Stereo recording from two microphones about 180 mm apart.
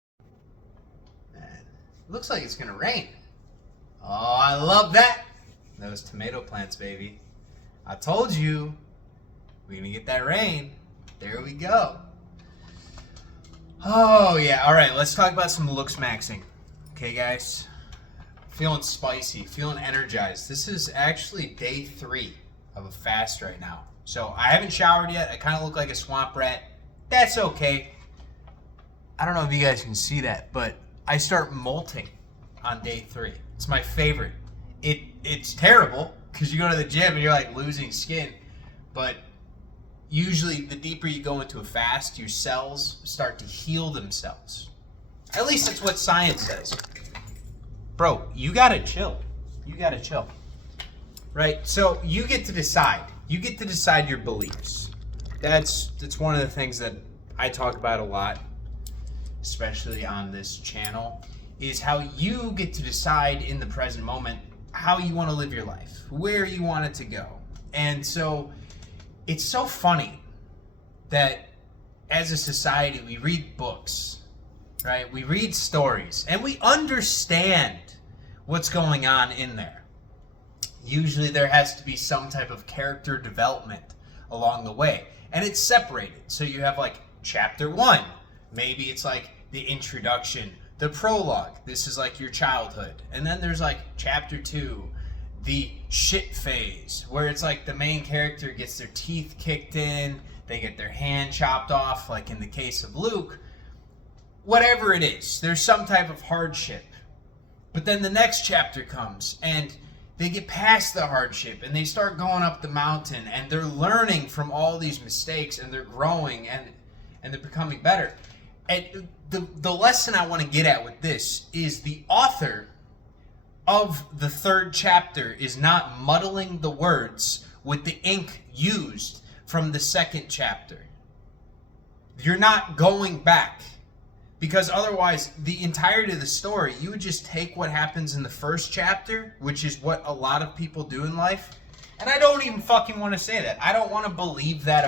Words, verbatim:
And it looks like it's gonna rain. Oh, I love that. Those tomato plants, baby. I told you we're gonna get that rain. There we go. Oh yeah, all right, let's talk about some looks maxing. Okay guys, feeling spicy, feeling energized. This is actually day three of a fast right now. So I haven't showered yet. I kind of look like a swamp rat. That's okay. I don't know if you guys can see that, but I start molting on day three. It's my favorite. It It's terrible because you go to the gym and you're like losing skin, but usually the deeper you go into a fast, your cells start to heal themselves. At least that's what science says. Bro, you gotta chill. You gotta chill. Right? So you get to decide. You get to decide your beliefs. That's that's one of the things that I talk about a lot, especially on this channel, is how you get to decide in the present moment how you want to live your life, where you want it to go. And so it's so funny that as a society we read books, right? We read stories and we understand what's going on in there. Usually there has to be some type of character development along the way, and it's separated. So you have like chapter one, maybe it's like the introduction, the prologue, this is like your childhood. And then there's like chapter two, the shit phase, where it's like the main character gets their teeth kicked in, they get their hand chopped off, like in the case of Luke. Whatever it is, there's some type of hardship. But then the next chapter comes and they get past the hardship and they start going up the mountain and they're learning from all these mistakes and they're growing and and they're becoming better. And the the lesson I want to get at with this is the author of the third chapter is not muddling the words with the ink used from the second chapter. You're not going back, because otherwise the entirety of the story, you would just take what happens in the first chapter, which is what a lot of people do in life. And I don't even fucking want to say that. I don't want to believe that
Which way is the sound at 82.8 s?
20° left (ahead or behind).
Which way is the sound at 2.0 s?
20° left (ahead or behind).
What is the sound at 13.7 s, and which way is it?
Speech, 20° left (ahead or behind).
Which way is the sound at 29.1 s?
20° left (ahead or behind).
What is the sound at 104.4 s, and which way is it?
A man's voice, 20° left (ahead or behind).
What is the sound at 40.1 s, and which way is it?
Speech, 20° left (ahead or behind).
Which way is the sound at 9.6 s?
20° left (ahead or behind).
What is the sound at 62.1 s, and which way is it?
Speech, 20° left (ahead or behind).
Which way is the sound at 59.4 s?
20° left (ahead or behind).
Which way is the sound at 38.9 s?
20° left (ahead or behind).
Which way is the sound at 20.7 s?
20° left (ahead or behind).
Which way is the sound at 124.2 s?
20° left (ahead or behind).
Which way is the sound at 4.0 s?
20° left (ahead or behind).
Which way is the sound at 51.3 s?
15° left (ahead or behind).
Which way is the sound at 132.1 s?
20° left (ahead or behind).